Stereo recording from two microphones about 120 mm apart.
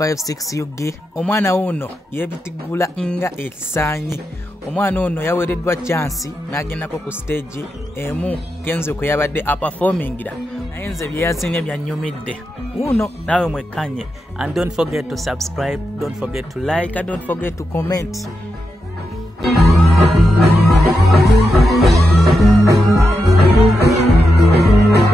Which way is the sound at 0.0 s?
25° left (ahead or behind).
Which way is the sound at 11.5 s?
10° left (ahead or behind).